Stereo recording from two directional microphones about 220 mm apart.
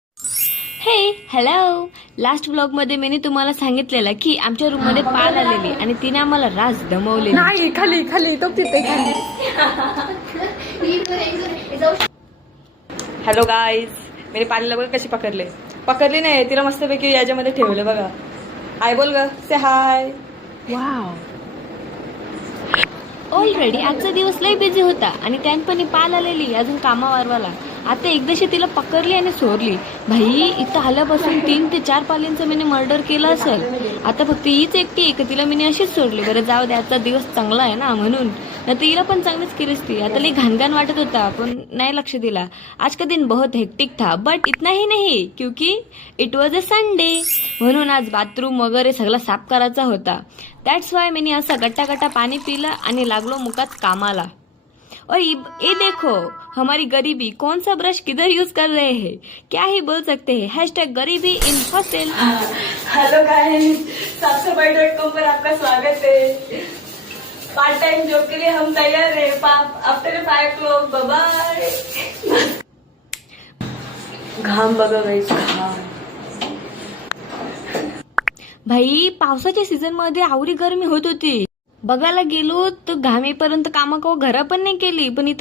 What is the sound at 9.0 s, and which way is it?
Speech, centre (ahead or behind).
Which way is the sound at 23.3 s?
35° left (ahead or behind).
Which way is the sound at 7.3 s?
10° right (ahead or behind).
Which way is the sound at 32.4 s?
30° left (ahead or behind).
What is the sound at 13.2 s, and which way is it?
A woman's voice, 5° right (ahead or behind).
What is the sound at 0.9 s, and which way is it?
Speech, 30° left (ahead or behind).